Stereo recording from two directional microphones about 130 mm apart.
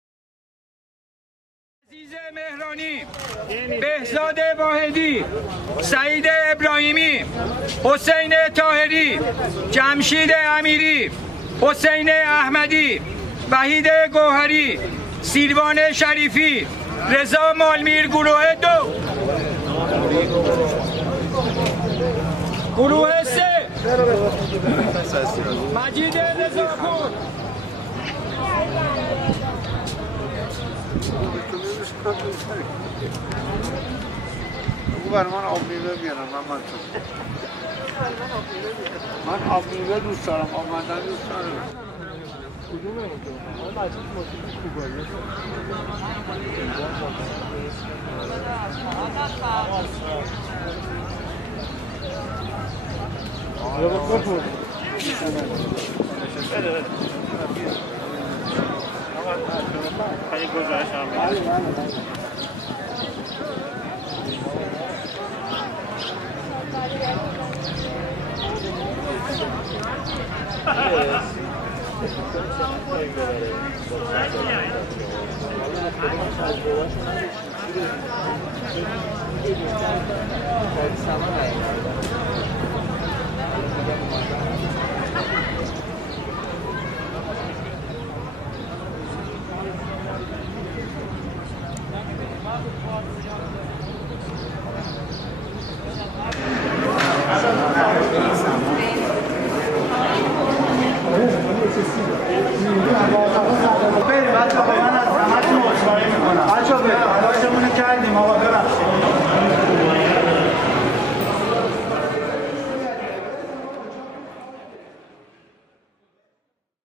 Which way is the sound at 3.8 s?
5° left (ahead or behind).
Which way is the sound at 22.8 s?
35° right (ahead or behind).